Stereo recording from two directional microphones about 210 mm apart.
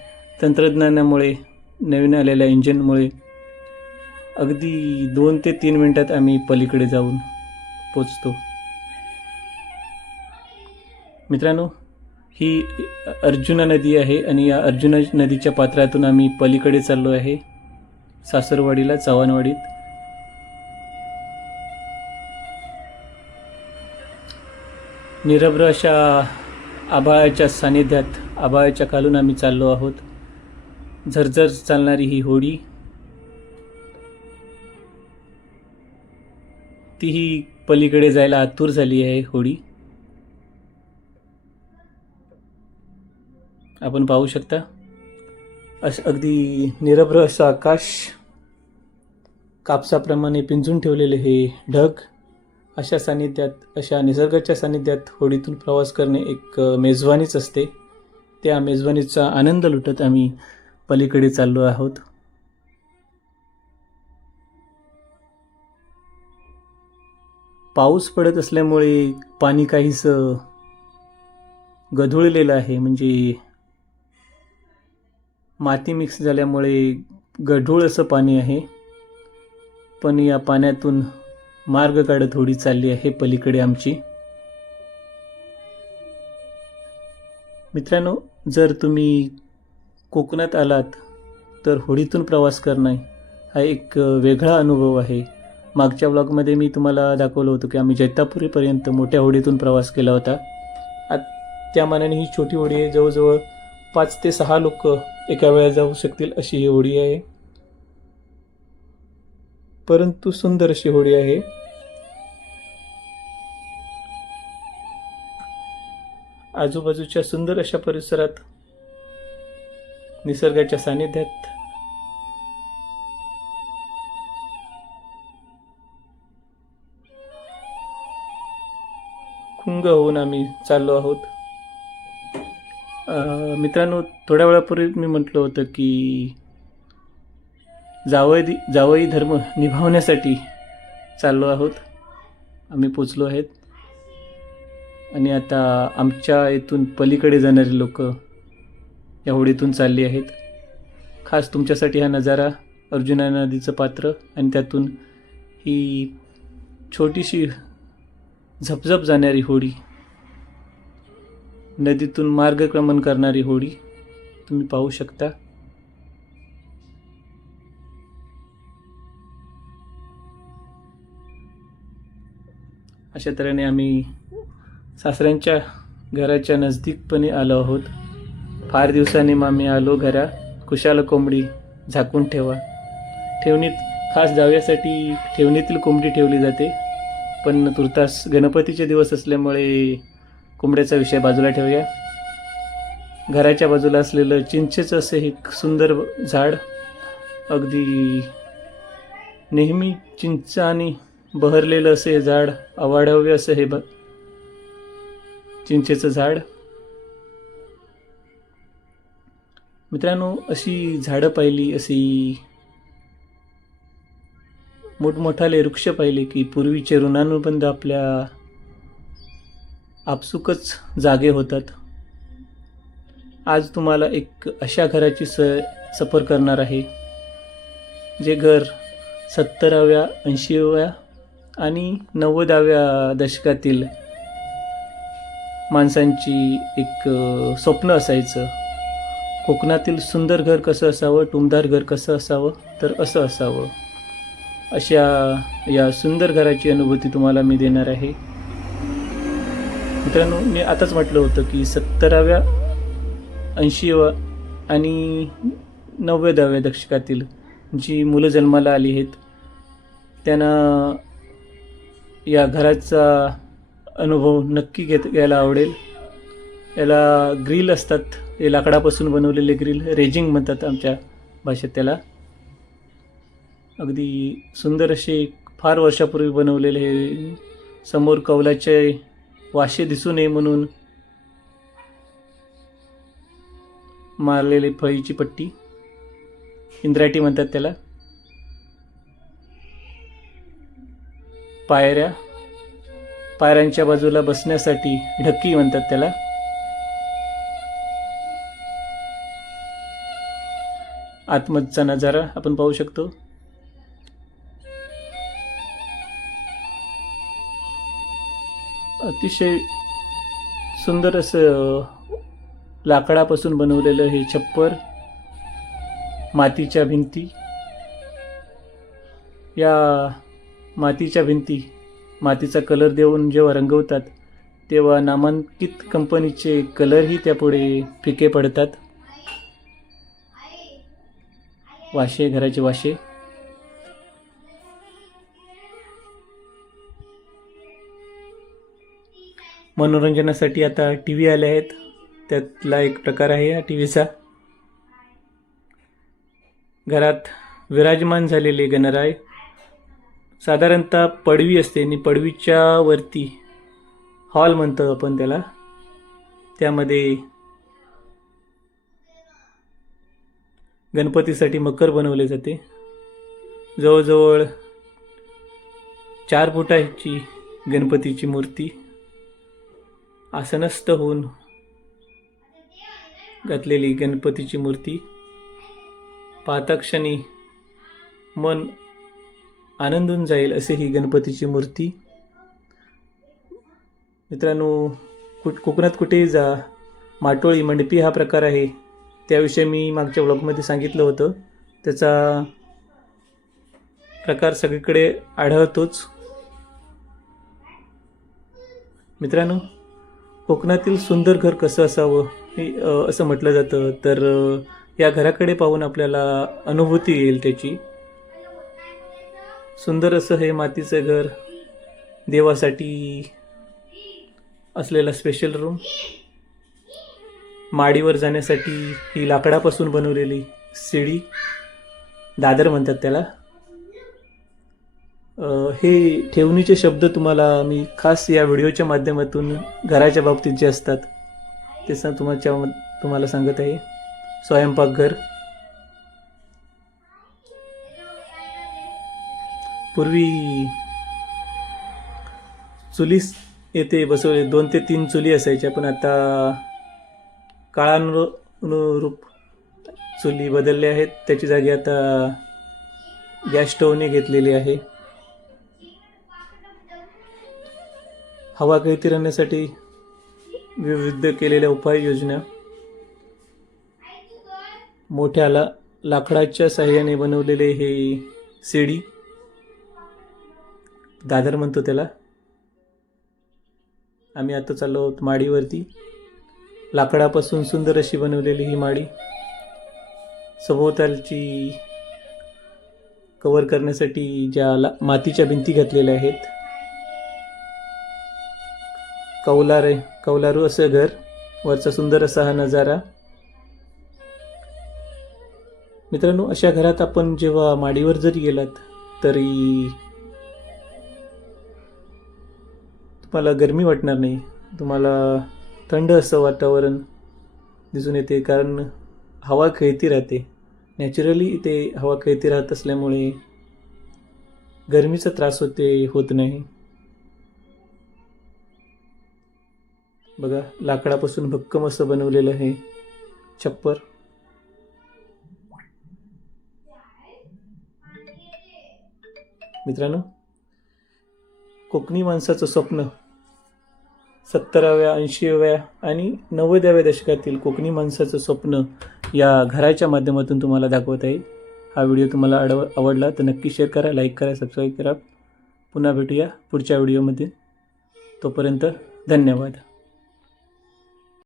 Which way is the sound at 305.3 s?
50° left (ahead or behind).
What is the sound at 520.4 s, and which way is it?
Speech, 15° left (ahead or behind).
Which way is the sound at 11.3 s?
25° left (ahead or behind).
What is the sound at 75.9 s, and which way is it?
Speech, 25° left (ahead or behind).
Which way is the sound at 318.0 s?
45° left (ahead or behind).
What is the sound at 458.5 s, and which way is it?
Speech, 15° left (ahead or behind).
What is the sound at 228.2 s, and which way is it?
Speech, 15° left (ahead or behind).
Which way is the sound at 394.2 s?
5° left (ahead or behind).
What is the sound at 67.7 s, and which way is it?
Speech, 25° left (ahead or behind).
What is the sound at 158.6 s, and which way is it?
Speech, 20° left (ahead or behind).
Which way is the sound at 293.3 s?
15° left (ahead or behind).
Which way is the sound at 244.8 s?
15° left (ahead or behind).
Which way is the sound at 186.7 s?
40° left (ahead or behind).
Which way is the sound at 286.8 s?
10° left (ahead or behind).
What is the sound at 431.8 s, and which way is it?
Speech, 15° left (ahead or behind).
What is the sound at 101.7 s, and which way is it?
Speech, 20° left (ahead or behind).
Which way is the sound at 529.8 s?
15° left (ahead or behind).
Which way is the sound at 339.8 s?
15° left (ahead or behind).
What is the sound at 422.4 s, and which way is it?
Speech, 15° left (ahead or behind).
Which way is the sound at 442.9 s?
15° left (ahead or behind).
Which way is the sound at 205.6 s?
15° left (ahead or behind).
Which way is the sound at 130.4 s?
30° left (ahead or behind).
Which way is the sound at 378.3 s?
5° left (ahead or behind).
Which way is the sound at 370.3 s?
10° left (ahead or behind).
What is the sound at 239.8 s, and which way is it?
Speech, 15° left (ahead or behind).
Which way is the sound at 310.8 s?
15° left (ahead or behind).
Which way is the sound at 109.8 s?
20° left (ahead or behind).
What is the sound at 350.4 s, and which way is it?
Speech, 10° left (ahead or behind).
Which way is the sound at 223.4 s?
15° left (ahead or behind).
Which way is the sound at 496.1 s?
20° left (ahead or behind).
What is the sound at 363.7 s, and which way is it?
Speech, 10° left (ahead or behind).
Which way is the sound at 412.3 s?
10° left (ahead or behind).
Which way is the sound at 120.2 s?
5° left (ahead or behind).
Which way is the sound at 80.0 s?
25° left (ahead or behind).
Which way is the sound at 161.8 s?
15° left (ahead or behind).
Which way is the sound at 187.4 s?
20° left (ahead or behind).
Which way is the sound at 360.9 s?
15° left (ahead or behind).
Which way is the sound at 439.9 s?
10° left (ahead or behind).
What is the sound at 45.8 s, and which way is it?
A man's voice, 20° left (ahead or behind).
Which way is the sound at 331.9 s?
15° left (ahead or behind).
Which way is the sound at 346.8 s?
10° left (ahead or behind).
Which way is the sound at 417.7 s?
10° left (ahead or behind).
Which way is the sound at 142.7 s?
15° left (ahead or behind).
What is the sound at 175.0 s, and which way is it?
A man's voice, 30° left (ahead or behind).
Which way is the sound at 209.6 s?
15° left (ahead or behind).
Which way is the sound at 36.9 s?
25° left (ahead or behind).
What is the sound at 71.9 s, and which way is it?
Speech, 25° left (ahead or behind).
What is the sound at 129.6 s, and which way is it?
Speech, centre (ahead or behind).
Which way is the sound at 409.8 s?
5° left (ahead or behind).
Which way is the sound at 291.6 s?
15° left (ahead or behind).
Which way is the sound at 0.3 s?
30° left (ahead or behind).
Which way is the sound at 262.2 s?
15° left (ahead or behind).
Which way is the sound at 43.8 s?
30° left (ahead or behind).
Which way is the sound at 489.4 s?
15° left (ahead or behind).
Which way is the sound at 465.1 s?
25° left (ahead or behind).